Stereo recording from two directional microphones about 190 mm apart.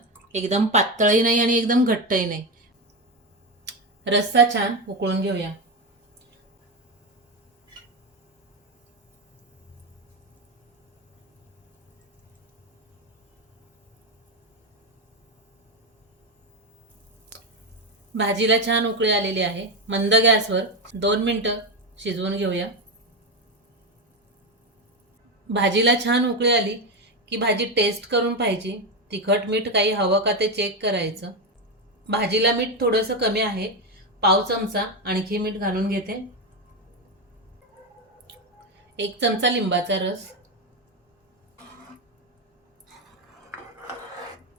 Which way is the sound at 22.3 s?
70° right (ahead or behind).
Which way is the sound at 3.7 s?
65° right (ahead or behind).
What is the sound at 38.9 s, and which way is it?
A woman's voice, 70° right (ahead or behind).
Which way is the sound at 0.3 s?
35° right (ahead or behind).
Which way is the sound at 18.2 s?
70° right (ahead or behind).